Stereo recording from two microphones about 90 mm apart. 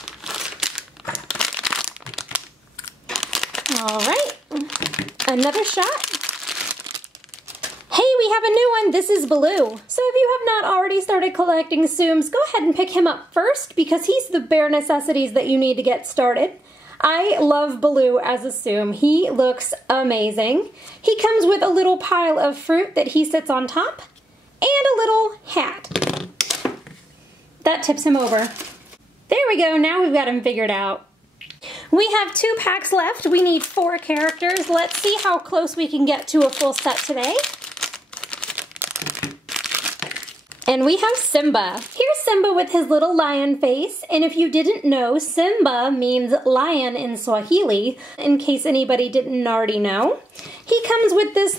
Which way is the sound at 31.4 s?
5° right (ahead or behind).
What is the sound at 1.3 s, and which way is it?
Crumpling, 10° left (ahead or behind).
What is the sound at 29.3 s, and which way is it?
Speech, 10° right (ahead or behind).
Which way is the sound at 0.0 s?
5° right (ahead or behind).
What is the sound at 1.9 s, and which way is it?
Crumpling, 5° right (ahead or behind).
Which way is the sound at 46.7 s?
15° right (ahead or behind).